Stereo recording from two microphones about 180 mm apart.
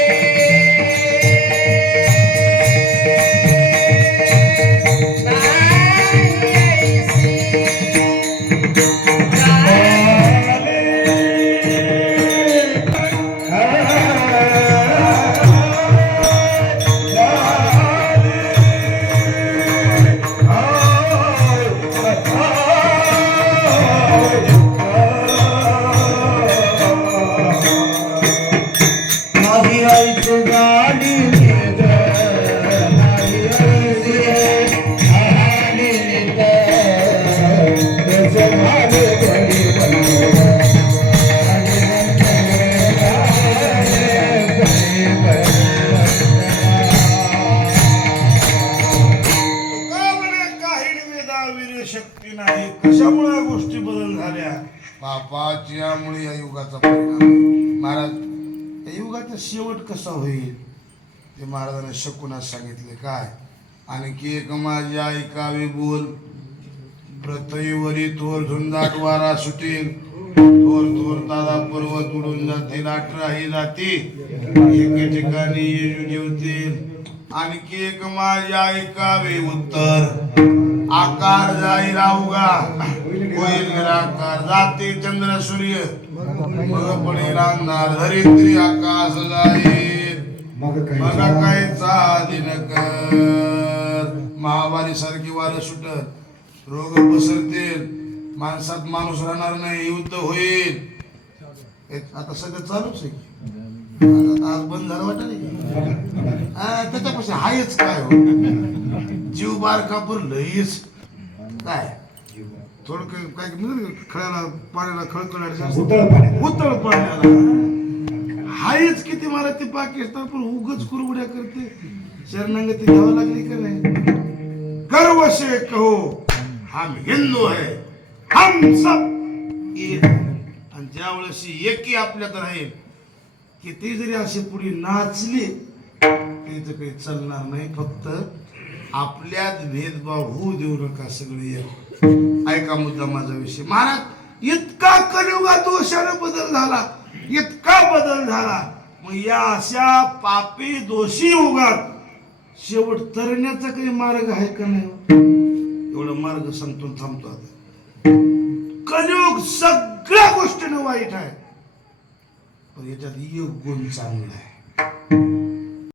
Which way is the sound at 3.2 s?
55° left (ahead or behind).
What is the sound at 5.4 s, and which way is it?
Music, 55° left (ahead or behind).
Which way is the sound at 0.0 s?
60° left (ahead or behind).